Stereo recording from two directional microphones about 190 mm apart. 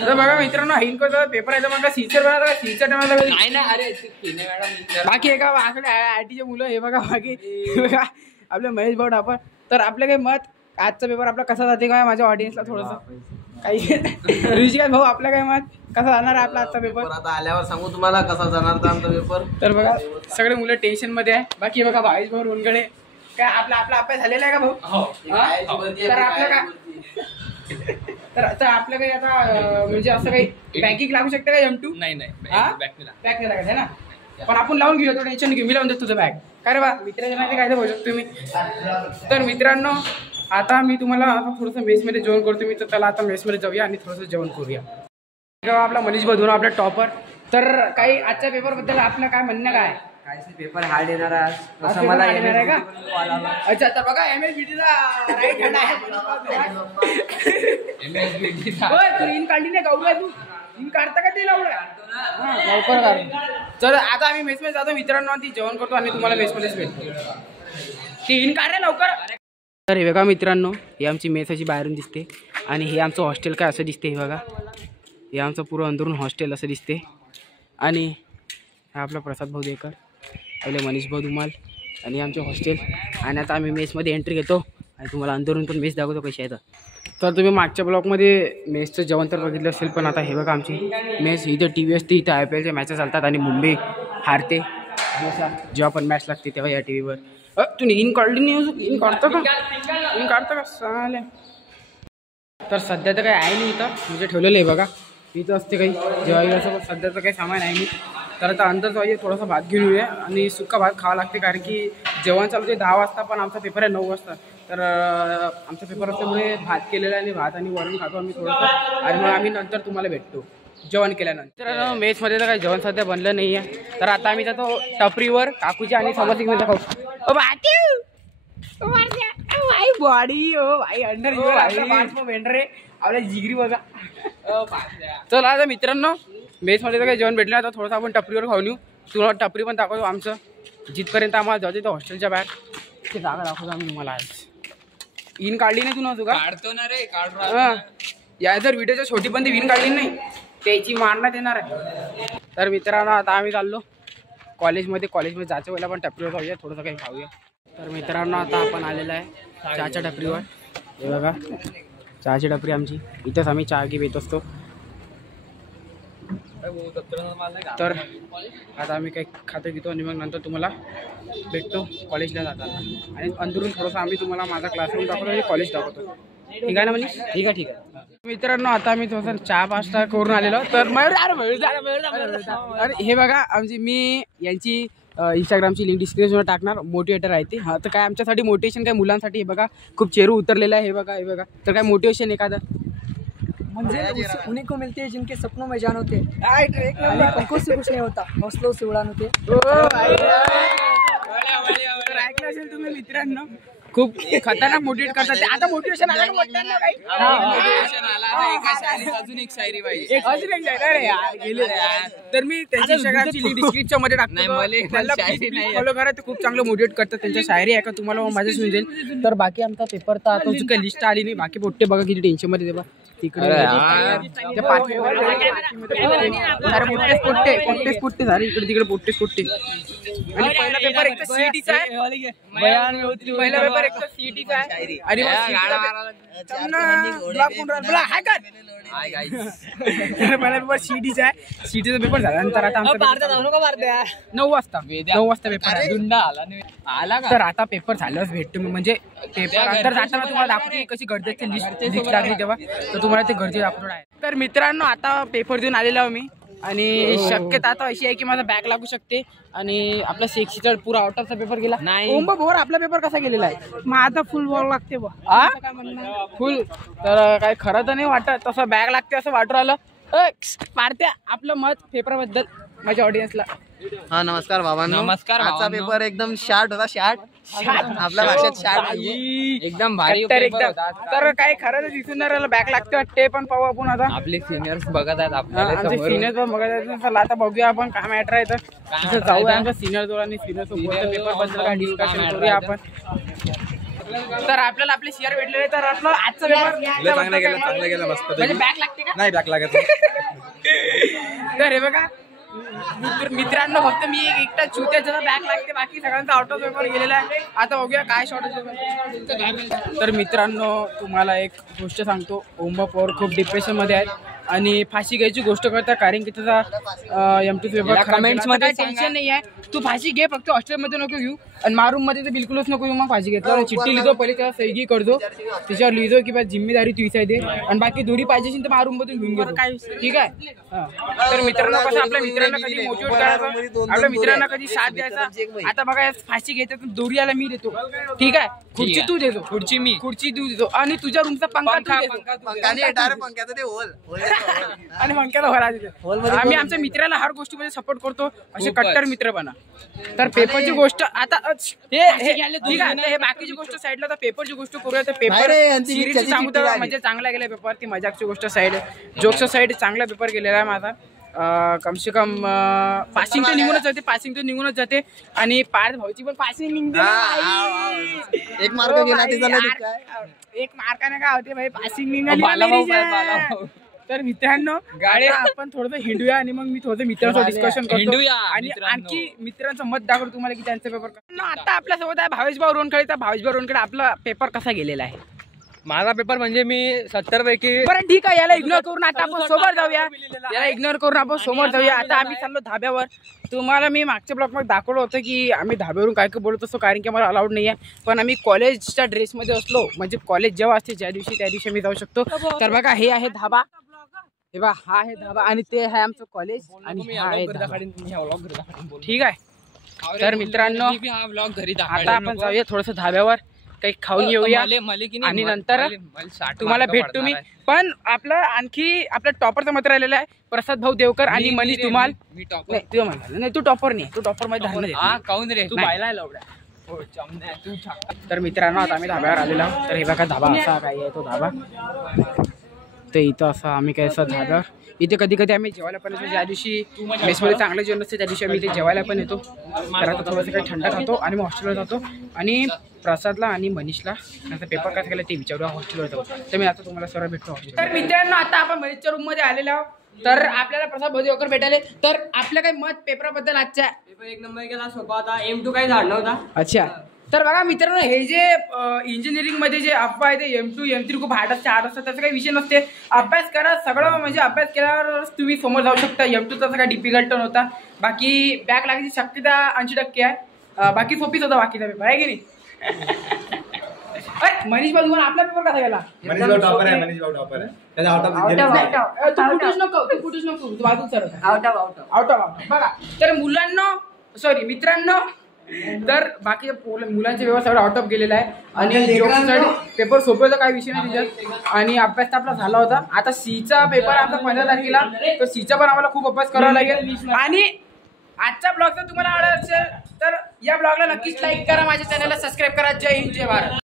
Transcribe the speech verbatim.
तर बघा मित्रांनो हिंको पेपर आहे मग सीचर बनवता सीचर टाइमला नाही ना अरे तिने मॅडम बाकी आहे का आपले आयटीचे मुलं हे बघा बाकी आपले महेश भाऊ आपण तर आपलं काही मत आजचा पेपर आपला कसा जाते काय माझ्या ऑडियन्सला थोडंसं काही ऋषिकांत भाऊ आपलं काय मत कसा जाणार आहे आपला आजचा पेपर आता आल्यावर सांगू तुम्हाला कसा जाणार तर आमचा पेपर तर बघा सगळे मुलं टेन्शन मध्ये आहे बाकी बघा भावेश भाऊ रोनगडे काय आपला आपला अभ्यास झालेला आहे का भाऊ तर आपलं काय तर तर आपलं काही आता म्हणजे असं काही बँकिंग लागू शकते का एम टू नाही नाही बॅक नाही लागत आहे ना पण आपण लावून घेऊ तो टेन्शन घेऊ मी लावून देतो तुझं बॅग काय रे बा मित्राच्या नाही काय बोलू शकतो मी तर मित्रांनो आता मी तुम्हाला थोडंसं मेसमध्ये जेवण करतो मी तर त्याला आता मेसमध्ये जाऊया आणि थोडंसं जेवण करूया आपला मनीष भाऊ आपला टॉपर तर काही आजच्या पेपरबद्दल आपलं काय म्हणणं काय काय पेपर हार्ड येणार आहे मला येणार आहे का अच्छा तर बघा एम एस बी टीला राईट हँड आहे M S B T Tu in काढली नाही गावला तू इन काढता का ते लावलं हां लवकर काढ तर आता आम्ही मेसमध्ये जातो मित्रांनो ती जेवण करतो आणि तुम्हाला मेसमध्येच भेटतो ती इन काढ रे लवकर तर हे बघा मित्रांनो ही आमची मेस अशी बाहेरून दिसते आणि हे आमचं हॉस्टेल काय असं दिसते हे बघा हे आमचं पुरं अंदरून हॉस्टेल असं दिसते आणि हा आपला प्रसाद भाऊ देकर पहिले मनीष भाऊ धुमाल आणि आमचे हॉस्टेल आणि आता आम्ही मेसमध्ये एंट्री घेतो आणि तुम्हाला अंदरून पण मेस दाखवतो कशी आहे तर तुम्ही मागच्या ब्लॉकमध्ये मेसचं जेवण तर बघितलं असेल पण आता हे बघा आमची मेस इथं टी व्ही असते इथं आय पी एलच्या मॅचेस चालतात आणि मुंबई हारते जेव्हा पण मॅच लागते तेव्हा या टी व्हीवर तू इन काढली नाही इन काढतो का इन काढतो का चालेल तर सध्या तर काही आहे नाही इथं म्हणजे ठेवलेलं आहे बघा इथं असते काही जेवायला असं सध्याचं काही सामान आहे नाही तर आता अंदर जाऊया थोडासा भात घेऊन येऊया आणि सुक्का भात खावा लागते कारण की जेवण चालू ते दहा वाजता पण आमचा पेपर आहे नऊ वाजता तर आमचा पेपर असल्यामुळे भात केलेला आणि भात आणि वरण खातो आम्ही थोडंसं आणि मग आम्ही नंतर तुम्हाला भेटतो जेवण केल्यानंतर तर मेसमध्ये तर काही जेवण सध्या बनलं नाही आहे तर आता आम्ही जातो टपरीवर काकूच्या आणि समोसिंगमध्ये खाऊ भाई बॉडी ओ भाई अंडर वेंडर आहे आपल्या जिगरी बघा चला आता मित्रांनो मेसमध्ये तर काही जेवण भेटलं आता थोडंसं आपण टपरीवर खाऊन येऊ तुम्हाला टपरी पण दाखवतो आमचं जिथपर्यंत आम्हाला जाऊ तर हॉस्टेलच्या बाहेर ते जागा दाखवतो आम्ही तुम्हाला आज इन काढली नाही तू ना तुका काढतो ना रे हां या जर व्हिडिओच्या छोटी पण ती इन काढली नाही त्याची मारण्यात येणार आहे तर मित्रांनो आता आम्ही चाललो कॉलेजमध्ये कॉलेजमध्ये जायचं वेळेला पण टपरीवर जाऊया थोडंसं काही खाऊया तर मित्रांनो आता आपण आलेलं आहे चहाच्या टपरीवर हे बघा चहाची टपरी आमची इथंच आम्ही चहा घेत येत असतो तर आता आम्ही काही खातो घेतो आणि मग नंतर तुम्हाला भेटतो कॉलेजला जाताना आणि अंदरून थोडंसं आम्ही तुम्हाला माझा क्लासरूम दाखवतो आणि कॉलेज दाखवतो ठीक आहे ना म्हणजे ठीक आहे ठीक आहे मित्रांनो आता आम्ही थोडंसं चहा पास्ता करून आलेलो तर अरे हे बघा आमची मी यांची इंस्टाग्रामची लिंक डिस्क्रिप्शनवर टाकणार मोटिवेटर आहे ते हां तर काय आमच्यासाठी मोटिवेशन काय मुलांसाठी हे बघा खूप चेहरू उतरलेलं आहे हे बघा हे बघा तर काय मोटिवेशन एखादं म्हणजे उन्हीं को मिलते हैं जिनके सपनों में जान होते हैं पंखों से कुछ नहीं होता हौसलों से उड़ान होते ऐकलं असेल तुम्ही मित्रांनो खूप खतरनाक मोटिवेट करतात ते आता मोटिवेशन आलं मोटिवेशन आला एका शायरीत अजून एक शायरी पाहिजे अजून एक शायरी अरे यार गेले तर मी त्यांची इंस्टाग्रामची लिंक डिस्क्रिप्शन मध्ये टाकतो मला शायरी नाही फॉलो करा ते खूप चांगलं मोटिवेट करतात त्यांच्या शायरी आहे का तुम्हाला माझ्या समजेल तर बाकी आमचा पेपर तर आता तुझी काही लिस्ट आली नाही बाकी पोट्टे बघा किती टेन्शन मध्ये तेव्हा तिकडे पोट्टे पोट्टे पोट्टे झाले इकडे तिकडे पोट्टे पोट्टे आणि पहिला पेपर एक तर सीईटीचा आहे पहिला पेपर एक तर सीईटीचा आहे आणि पहिला पेपर सीईटीचा आहे सीईटीचा पेपर झाल्यानंतर आता आमचा नऊ वाजता नऊ वाजता पेपर आहे आला तर आता पेपर झाल्यावर भेटतो मी म्हणजे पेपर नंतर जाताना तुम्हाला दाखवतो कशी गरजेची लिस्ट लिस्ट लागली तेव्हा तर तुम्हाला ते गरजे दाखवणार आहे तर मित्रांनो आता पेपर देऊन आलेलो मी आणि शक्यता आता अशी आहे की माझा बॅग लागू शकते आणि आपला सेक्सीचा पुरा आउटरचा पेपर गेला नाही. ओंबा बोर आपला पेपर कसा गेलेला आहे? माझा फुल बॉल लागते बा. फुल तर काय खरं तर नाही वाटत तसं बॅग लागते असं वाटू राहिलं. पारत्या आपलं मत पेपर बद्दल माझ्या ऑडियन्सला. हा नमस्कार बाबा. नमस्कार. आजचा पेपर एकदम शार्ट होता. शार्ट आपल्या भाषेत शार्ट एकदम भारी एकदम. तर काय खरं तर दिसून नाही राहिलं बॅग लागते वाटते. पण पाहू आपण आता. आपले सिनियर्स बघत आहेत आपल्याला. सिनियर्स पण बघत आहेत. चला आता बघूया आपण काय मॅटर आहे तर जाऊ आमच्या सिनियर जोड आणि सिनियर सोबत पेपर बद्दल काय डिस्कशन करूया आपण. तर आपल्याला आपले शेअर भेटलेले. तर आपलं आजचा पेपर चांगला गेला. चांगला गेला मस्त. म्हणजे बॅग लागते का? नाही बॅग लागत. तर हे बघा मित्रांनो फक्त मी एक एकटा चुत्याचा बॅग लागते. बाकी सगळ्यांचा आउट ऑफ पेपर गेलेला आहे. आता बघूया काय शॉर्टेज. तर मित्रांनो तुम्हाला एक गोष्ट सांगतो. ओंबा पवार खूप डिप्रेशन मध्ये आहेत आणि फाशी घ्यायची गोष्ट करता कारण की त्याचा एम टू पेपर कमेंट्स मध्ये टेन्शन नाही आहे. तू फाशी घे फक्त हॉस्टेलमध्ये नको घेऊ आणि मारूम मध्ये तर बिलकुलच नको घेऊ. मग फाशी घेतला चिठ्ठी लिहितो पहिले त्याला सही करतो त्याच्यावर लिहितो की जिम्मेदारी तू विचार दे आणि बाकी दोरी पाहिजे तर मारूम मधून घेऊन घेतो. काय ठीक आहे. तर मित्रांनो कसं आपल्या मित्रांना कधी मोटिवेट करायचं आपल्या मित्रांना कधी साथ द्यायचा. आता बघा फाशी घ्यायचा दोरी आला मी देतो ठीक आहे. खुर्ची तू देतो. खुर्ची मी खुर्ची तू देतो आणि तुझ्या रूमचा पंखा आणि पंख्याला भरा देतो. आम्ही आमच्या मित्राला हर गोष्टीमध्ये सपोर्ट करतो असे कट्टर मित्र बना. तर पेपरची गोष्ट आता हे बाकीची गोष्ट साईडला. तर पेपरची गोष्ट करूया. तर पेपर सिरीज सांगू तर म्हणजे चांगला गेला पेपर. ती मजाकची गोष्ट साईड आहे. जोकचा साईड चांगला पेपर गेलेला आहे माझा. कमसे कम पासिंग तर निघूनच जाते. पासिंग तर निघूनच जाते आणि पाच भाऊची पण पासिंग निघते. एक मार्क गेला एक मार्काने काय होते भाई पासिंग निघाली. तर मित्रांनो गाडी आपण थोडं हिंडूया आणि मग मी थोडं मित्रांसोबत डिस्कशन करतो आणि आणखी मित्रांचं मत दाखवतो तुम्हाला की त्यांचा पेपर. आता आपल्यासोबत आहे भावेश भाऊ रोणकडे. तर भावेश भाऊ रोणकडे आपला पेपर कसा गेलेला आहे? माझा पेपर म्हणजे मी सत्तर पैकी. बरं ठीक आहे याला इग्नोर करून आता आपण समोर जाऊया. याला इग्नोर करून आपण समोर जाऊया. आता आम्ही चाललो धाब्यावर. तुम्हाला मी मागच्या ब्लॉग मध्ये दाखवलं होतं की आम्ही धाब्यावरून काय काय बोलत असतो कारण की मला अलाउड नाही आहे. पण आम्ही कॉलेजच्या ड्रेसमध्ये असलो म्हणजे कॉलेज जेव्हा असते ज्या दिवशी त्या दिवशी आम्ही जाऊ शकतो. तर बघा हे आहे धाबा. हे बघा हा आहे धाबा आणि ते आहे आमचं कॉलेज आणि ठीक आहे. तर मित्रांनो आता आपण जाऊया थोडस धाब्यावर काही खाऊन येऊया आणि नंतर तुम्हाला भेटतो मी. पण आपलं आणखी आपल्या टॉपरचं मत राहिलेलं आहे प्रसाद भाऊ देवकर आणि मनीष धुमाल. नाही तू टॉपर नाही. तू टॉपर मध्ये धारण रे तू पाहिला लवड्या. तर मित्रांनो आता आम्ही धाब्यावर आलेलो आहोत. तर हे बघा धाबा असा काय आहे तो धाबा. तर इथं असं आम्ही काय असं धाब्यावर इथे कधी कधी आम्ही जेवायला पण येतो. ज्या दिवशी मेसमध्ये चांगलं जेवण असते त्या दिवशी आम्ही इथे जेवायला पण येतो. तर आता थोडंसं काही थंड खातो आणि मग हॉस्टेलवर जातो आणि प्रसादला आणि मनीषला त्यांचा पेपर कसा गेला ते विचारूया हॉस्टेलवर जाऊ. तर मी आता तुम्हाला सर्व भेटतो हॉस्टेल. तर मित्रांनो आता आपण मनीषच्या रूममध्ये आलेलो आहोत. तर आपल्याला प्रसाद भाऊ देवकर भेटायले. तर आपलं काही मत पेपराबद्दल आजच्या? पेपर एक नंबर गेला सोपा होता. एम टू काही झाड नव्हता. अच्छा. तर बघा मित्रांनो हे जे इंजिनिअरिंग मध्ये जे अफवा आहे ते एम टू एम थ्री खूप हार्ड असते हार्ड असतात त्याचा काही विषय नसते. अभ्यास करा सगळं म्हणजे अभ्यास केल्यावर तुम्ही समोर जाऊ शकता. एम टू तसा काही डिफिकल्ट नव्हता. बाकी बॅक लागण्याची शक्यता ऐंशी टक्के आहे. बाकी सोपीच होता बाकीचा पेपर आहे की नाही. मनीष भाऊ तुम्हाला आपला पेपर कसा गेला? मनीष भाऊ टॉपर आहे. मनीष भाऊ टॉपर आहे. त्याचा आउट ऑफ तू कुठेच नको तू कुठेच नको तू बाजूच sir out of out of out of बघा. तर मुलांना सॉरी मित्रांनो तर बाकी मुलांचे पेपर सगळं आउट ऑफ गेलेला आहे आणि पेपर सोपवचा काही विषय नाही त्याच्यात आणि अभ्यास तर आपला झाला होता. आता सीचा पेपर आमचा पंधरा तारखेला. तर सीचा पण आम्हाला खूप अभ्यास करावा लागेल. आणि आजचा ब्लॉग जर तुम्हाला आवडला असेल तर या ब्लॉगला नक्कीच लाईक करा. माझ्या चॅनलला सबस्क्राईब करा. जय हिंद जय भारत.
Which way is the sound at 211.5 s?
15° left (ahead or behind).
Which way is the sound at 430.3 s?
30° left (ahead or behind).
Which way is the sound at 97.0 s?
Centre (ahead or behind).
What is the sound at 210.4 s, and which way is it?
Speech, 5° left (ahead or behind).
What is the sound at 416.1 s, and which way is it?
Speech, 20° left (ahead or behind).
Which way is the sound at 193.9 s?
65° right (ahead or behind).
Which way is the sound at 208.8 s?
25° left (ahead or behind).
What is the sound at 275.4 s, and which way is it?
Speech, centre (ahead or behind).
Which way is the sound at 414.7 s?
35° left (ahead or behind).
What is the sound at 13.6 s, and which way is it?
Speech, 35° left (ahead or behind).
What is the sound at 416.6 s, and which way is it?
Speech, 5° left (ahead or behind).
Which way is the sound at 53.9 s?
25° right (ahead or behind).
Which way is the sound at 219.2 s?
15° left (ahead or behind).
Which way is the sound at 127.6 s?
40° right (ahead or behind).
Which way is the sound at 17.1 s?
Centre (ahead or behind).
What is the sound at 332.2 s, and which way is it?
A man's voice, 60° left (ahead or behind).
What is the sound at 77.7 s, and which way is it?
A man's voice, 25° left (ahead or behind).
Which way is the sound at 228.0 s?
10° left (ahead or behind).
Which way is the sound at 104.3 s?
35° left (ahead or behind).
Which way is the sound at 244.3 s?
Centre (ahead or behind).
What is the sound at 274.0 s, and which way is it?
Speech, 10° left (ahead or behind).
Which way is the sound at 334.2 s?
5° left (ahead or behind).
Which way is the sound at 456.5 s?
35° left (ahead or behind).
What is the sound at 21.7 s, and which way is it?
Speech, 25° right (ahead or behind).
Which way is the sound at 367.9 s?
40° right (ahead or behind).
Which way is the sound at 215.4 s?
30° left (ahead or behind).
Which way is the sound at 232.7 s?
20° right (ahead or behind).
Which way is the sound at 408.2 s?
50° left (ahead or behind).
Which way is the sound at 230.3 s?
45° left (ahead or behind).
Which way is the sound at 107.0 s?
10° left (ahead or behind).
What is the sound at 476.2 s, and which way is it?
A man's voice, 55° right (ahead or behind).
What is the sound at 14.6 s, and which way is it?
Speech, 30° left (ahead or behind).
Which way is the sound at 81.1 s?
30° left (ahead or behind).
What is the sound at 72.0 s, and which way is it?
Speech, 10° right (ahead or behind).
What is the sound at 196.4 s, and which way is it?
Speech, 40° right (ahead or behind).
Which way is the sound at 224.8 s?
35° right (ahead or behind).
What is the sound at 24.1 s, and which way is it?
A woman's voice, 45° right (ahead or behind).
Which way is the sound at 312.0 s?
10° right (ahead or behind).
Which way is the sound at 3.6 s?
40° right (ahead or behind).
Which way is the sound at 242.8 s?
35° right (ahead or behind).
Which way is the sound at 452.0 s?
35° left (ahead or behind).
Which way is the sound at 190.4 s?
25° left (ahead or behind).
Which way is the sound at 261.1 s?
45° left (ahead or behind).